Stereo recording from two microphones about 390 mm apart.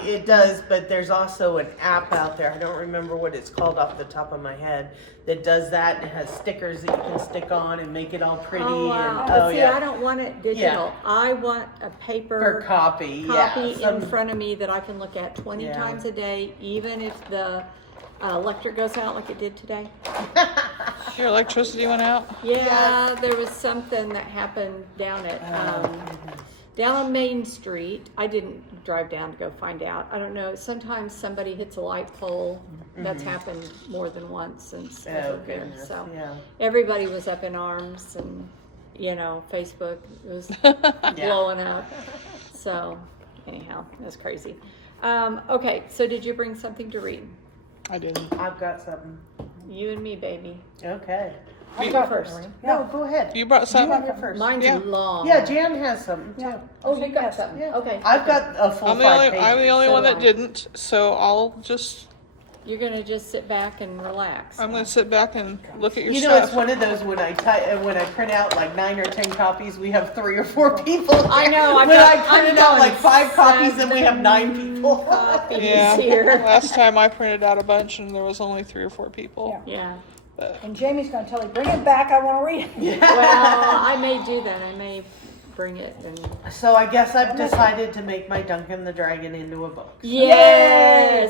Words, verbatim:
It does, but there's also an app out there. I don't remember what it's called off the top of my head that does that. It has stickers that you can stick on and make it all pretty. Oh, wow. And, oh, see, yeah. I don't want it digital. Yeah. I want a paper For copy, copy yeah. Some, in front of me that I can look at twenty yeah. times a day, even if the uh, electric goes out like it did today. Your electricity went out? Yeah, yeah, there was something that happened down at um, down on Main Street. I didn't drive down to go find out. I don't know. Sometimes somebody hits a light pole. That's mm-hmm. happened more than once since oh, I've been here. So yeah. everybody was up in arms, and you know, Facebook was blowing up. So anyhow, that's crazy. Um, okay, so did you bring something to read? I didn't. I've got something. You and me, baby. Okay. I'll go first. Yeah. No, go ahead. You brought something? You first. Mine's yeah. long. Yeah, Jan has something too. Yeah. Oh, you got something? Yeah. Okay. I've got a full I'm five only, pages. I'm the only so one that long. didn't, so I'll just... You're going to just sit back and relax. I'm going to sit back and look at your you stuff. You know, it's one of those when I type, when I print out like nine or ten copies, we have three or four people. I know. I'm when not, I printed out like five copies and we have nine people. Yeah. Here. Last time I printed out a bunch and there was only three or four people. Yeah. yeah. But. And Jamie's going to tell you, bring it back. I want to read it. Yeah. Well, I may do that. I may bring it. And so I guess I've decided to make my Duncan the Dragon into a book. So. Yes.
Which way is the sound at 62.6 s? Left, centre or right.
Centre.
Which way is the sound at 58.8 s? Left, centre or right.
Centre.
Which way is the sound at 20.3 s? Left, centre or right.
Centre.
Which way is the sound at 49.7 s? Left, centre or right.
Centre.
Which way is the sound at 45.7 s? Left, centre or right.
Centre.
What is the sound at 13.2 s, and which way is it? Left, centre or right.
A woman's voice, centre.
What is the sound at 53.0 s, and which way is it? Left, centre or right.
A man's voice, centre.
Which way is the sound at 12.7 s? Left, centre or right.
Centre.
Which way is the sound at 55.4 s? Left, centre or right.
Centre.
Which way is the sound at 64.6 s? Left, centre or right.
Centre.